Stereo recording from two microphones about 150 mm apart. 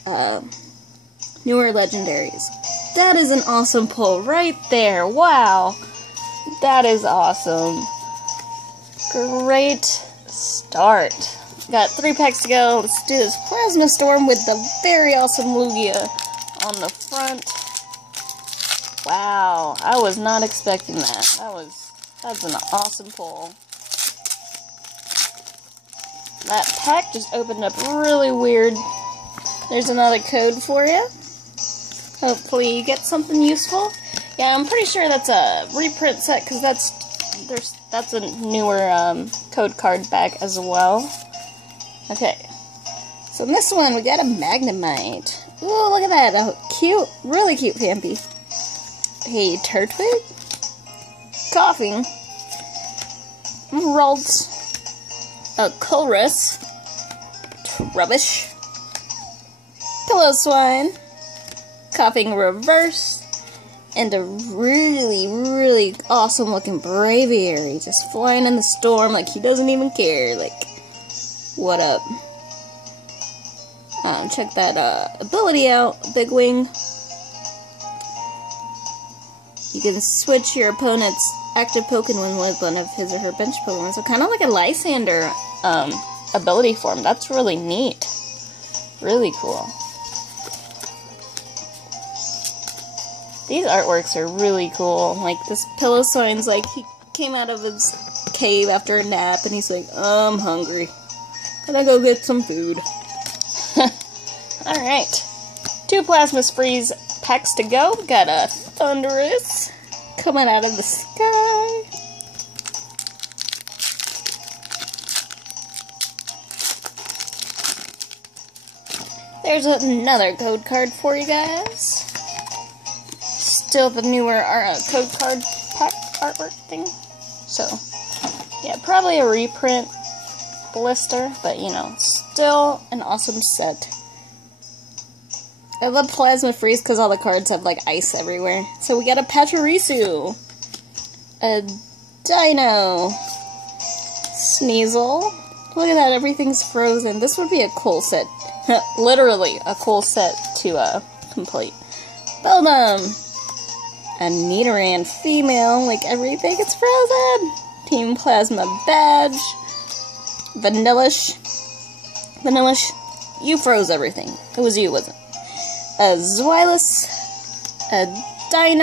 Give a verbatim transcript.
uh, newer legendaries. That is an awesome pull right there. Wow. That is awesome. Great start. Got three packs to go. Let's do this Plasma Storm with the very awesome Lugia on the front. Wow, I was not expecting that. That was, that's an awesome pull. That pack just opened up really weird. There's another code for you. Hopefully you get something useful. Yeah, I'm pretty sure that's a reprint set because that's there's that's a newer um, code card back as well. Okay, so in this one we got a Magnemite. Ooh, look at that! A cute, really cute Phanpy. Hey, Turtwig, Coughing, Ralts, a Colress, Trubbish, Pillow-Swine, Coughing Reverse, and a really, really awesome looking Braviary, just flying in the storm like he doesn't even care. Like, what up? Um, check that uh, ability out, Big Wing. You can switch your opponent's active Pokemon with one of his or her bench Pokemon. So kind of like a Lysander um, ability form. That's really neat. Really cool. These artworks are really cool. Like this Pillow-Swine's like he came out of his cave after a nap and he's like, I'm hungry. Gotta go get some food. Alright. Two Plasma Freeze packs to go. Got a Thundurus coming out of the sky. There's another code card for you guys. Still the newer uh, code card pack artwork thing. So, yeah, probably a reprint blister, but you know, still an awesome set. I love Plasma Freeze because all the cards have like ice everywhere. So we got a Pachirisu, a Dino, Sneasel. Look at that, everything's frozen. This would be a cool set. Literally a cool set to uh, complete. Beldum, a Nidoran female, like everything is frozen. Team Plasma badge, Vanillish, Vanillish, you froze everything. It was you, wasn't it? A Zweilous, a Dino.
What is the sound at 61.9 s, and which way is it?
Speech, 40° right (ahead or behind).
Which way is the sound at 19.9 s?
5° right (ahead or behind).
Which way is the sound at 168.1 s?
60° right (ahead or behind).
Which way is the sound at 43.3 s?
35° right (ahead or behind).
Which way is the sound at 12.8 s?
35° right (ahead or behind).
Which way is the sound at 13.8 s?
55° right (ahead or behind).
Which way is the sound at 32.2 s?
35° right (ahead or behind).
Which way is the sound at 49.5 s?
40° right (ahead or behind).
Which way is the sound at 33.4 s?
Centre (ahead or behind).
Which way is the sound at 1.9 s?
40° right (ahead or behind).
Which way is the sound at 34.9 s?
30° left (ahead or behind).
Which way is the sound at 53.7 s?
30° left (ahead or behind).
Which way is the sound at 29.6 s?
35° right (ahead or behind).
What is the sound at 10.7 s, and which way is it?
Speech, centre (ahead or behind).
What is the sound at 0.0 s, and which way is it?
Speech, 40° right (ahead or behind).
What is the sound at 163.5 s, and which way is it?
Speech, 35° right (ahead or behind).